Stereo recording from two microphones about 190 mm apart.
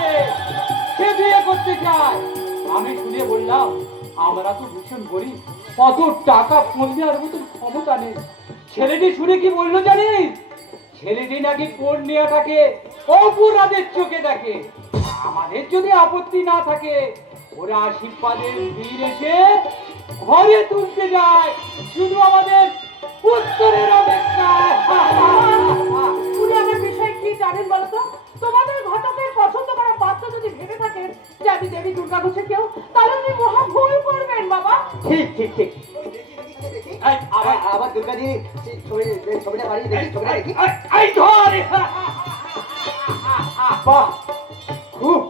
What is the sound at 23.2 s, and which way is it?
Music, 30° left (ahead or behind).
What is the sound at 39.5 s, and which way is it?
Speech, 30° left (ahead or behind).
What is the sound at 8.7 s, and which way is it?
Music, 30° left (ahead or behind).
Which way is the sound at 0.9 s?
35° left (ahead or behind).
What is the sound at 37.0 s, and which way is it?
Music, 30° left (ahead or behind).